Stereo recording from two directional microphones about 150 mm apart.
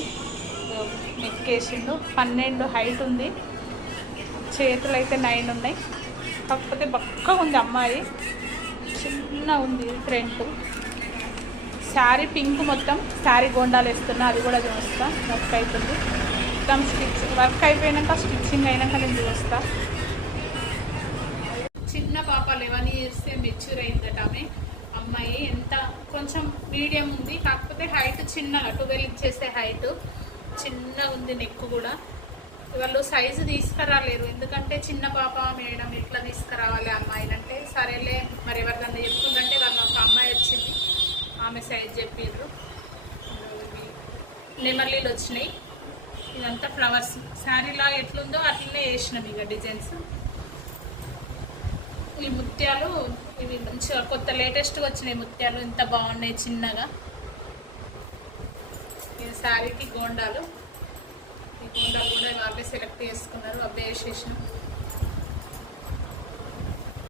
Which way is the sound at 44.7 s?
90° left.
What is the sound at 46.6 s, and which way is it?
A woman's voice, 90° left.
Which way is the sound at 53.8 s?
90° left.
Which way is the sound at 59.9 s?
90° left.